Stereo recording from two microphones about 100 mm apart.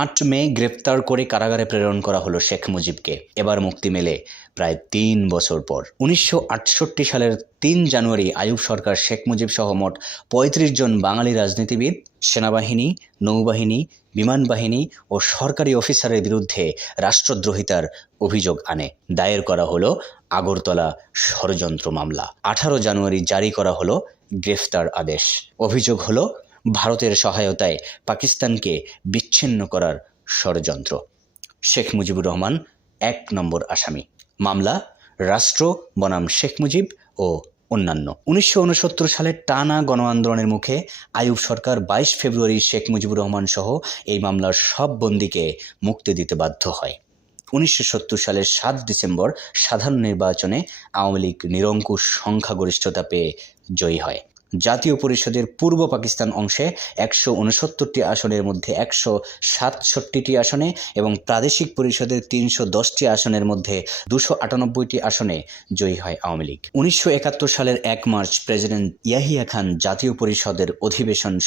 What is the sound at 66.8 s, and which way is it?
Speech, 30° right (ahead or behind).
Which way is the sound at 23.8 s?
5° right (ahead or behind).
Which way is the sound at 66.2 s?
15° right (ahead or behind).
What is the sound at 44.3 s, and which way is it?
Speech, 20° right (ahead or behind).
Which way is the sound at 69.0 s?
35° right (ahead or behind).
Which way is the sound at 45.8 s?
10° right (ahead or behind).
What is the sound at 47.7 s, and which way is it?
Speech, 30° right (ahead or behind).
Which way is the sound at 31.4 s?
25° right (ahead or behind).